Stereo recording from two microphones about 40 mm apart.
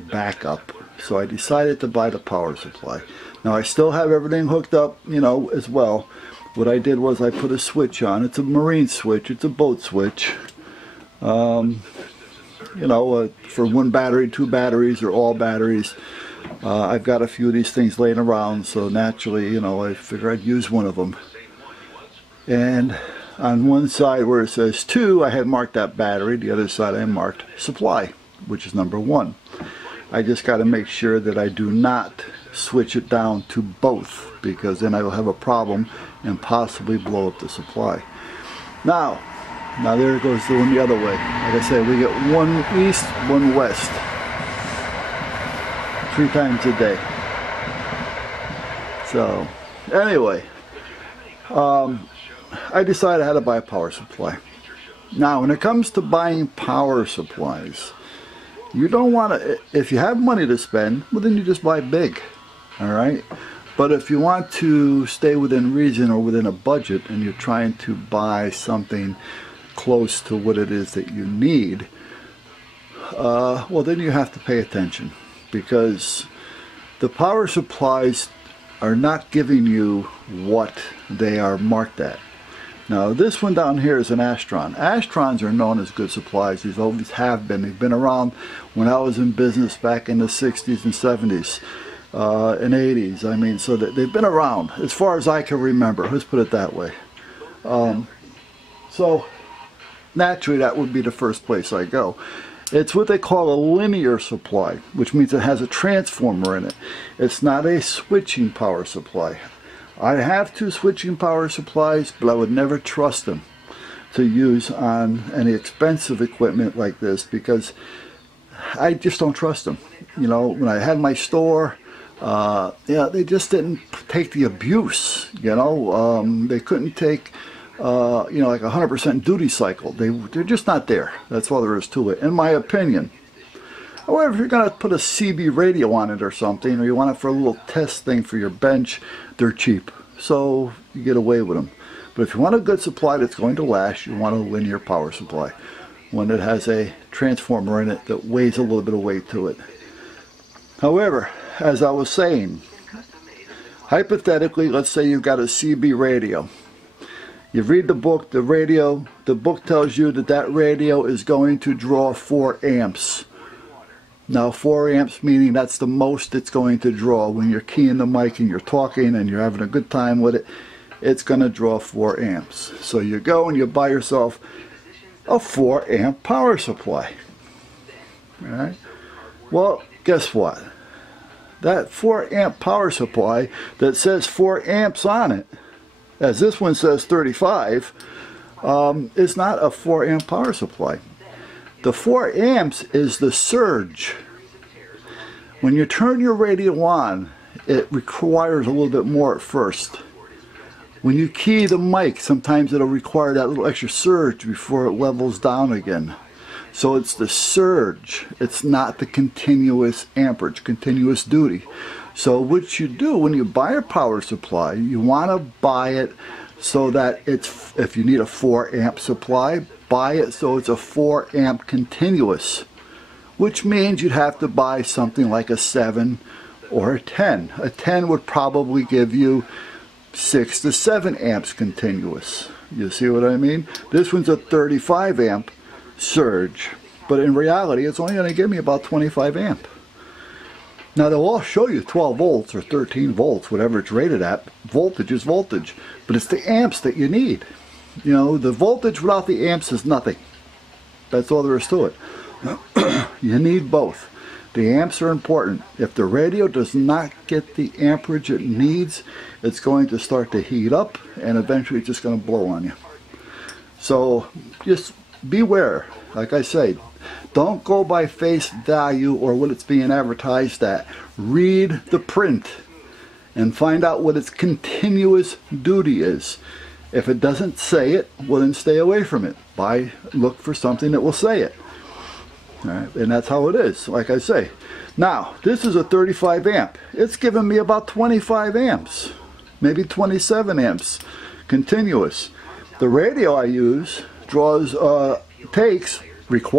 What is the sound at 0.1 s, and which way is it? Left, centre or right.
Speech, centre.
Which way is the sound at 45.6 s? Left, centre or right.
Left.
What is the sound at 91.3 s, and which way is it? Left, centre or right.
Speech, centre.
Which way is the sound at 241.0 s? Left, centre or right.
Centre.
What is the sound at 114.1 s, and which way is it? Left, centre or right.
Speech, centre.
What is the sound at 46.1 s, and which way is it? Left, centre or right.
Speech, centre.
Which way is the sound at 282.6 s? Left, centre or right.
Right.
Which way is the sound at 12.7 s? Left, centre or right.
Centre.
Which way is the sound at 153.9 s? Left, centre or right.
Right.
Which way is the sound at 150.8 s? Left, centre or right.
Right.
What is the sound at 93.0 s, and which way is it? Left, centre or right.
Speech, centre.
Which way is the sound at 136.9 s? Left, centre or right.
Centre.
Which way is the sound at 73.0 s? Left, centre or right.
Centre.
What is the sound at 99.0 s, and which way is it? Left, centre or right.
Speech, centre.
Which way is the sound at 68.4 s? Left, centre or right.
Centre.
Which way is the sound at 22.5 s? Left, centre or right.
Centre.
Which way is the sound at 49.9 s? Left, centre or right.
Right.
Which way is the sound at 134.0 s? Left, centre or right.
Centre.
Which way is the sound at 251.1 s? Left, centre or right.
Centre.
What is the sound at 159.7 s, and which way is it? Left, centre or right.
Speech, centre.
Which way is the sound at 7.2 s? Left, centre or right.
Centre.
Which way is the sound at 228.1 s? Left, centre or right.
Centre.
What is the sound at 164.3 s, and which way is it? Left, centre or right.
Speech, centre.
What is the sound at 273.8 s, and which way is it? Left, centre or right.
Speech, centre.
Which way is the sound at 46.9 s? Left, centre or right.
Left.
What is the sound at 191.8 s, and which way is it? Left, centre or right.
Speech, centre.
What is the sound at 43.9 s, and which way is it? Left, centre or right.
Vehicle, centre.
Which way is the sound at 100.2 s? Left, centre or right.
Centre.